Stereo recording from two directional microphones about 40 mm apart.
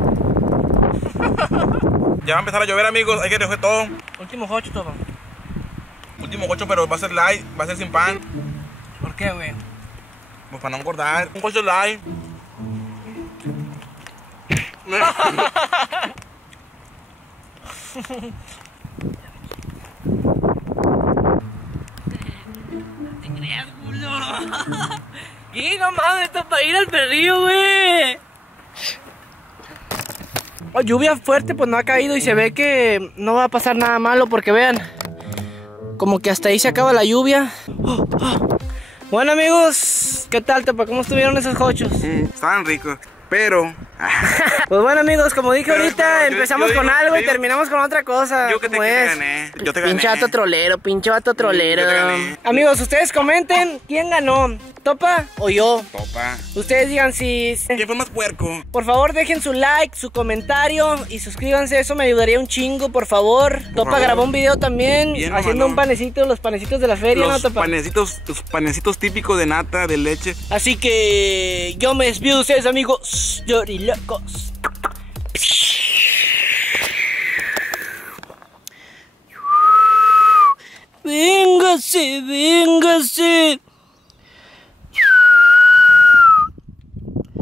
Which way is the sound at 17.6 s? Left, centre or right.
Centre.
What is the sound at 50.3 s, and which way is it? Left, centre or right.
Speech, right.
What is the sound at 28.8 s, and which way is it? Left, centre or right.
Speech, left.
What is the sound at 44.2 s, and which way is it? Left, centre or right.
Speech, centre.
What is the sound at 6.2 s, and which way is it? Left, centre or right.
Speech, centre.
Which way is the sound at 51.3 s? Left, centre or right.
Right.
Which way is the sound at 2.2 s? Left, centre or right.
Centre.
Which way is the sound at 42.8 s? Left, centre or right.
Centre.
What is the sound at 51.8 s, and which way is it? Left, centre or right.
Speech, centre.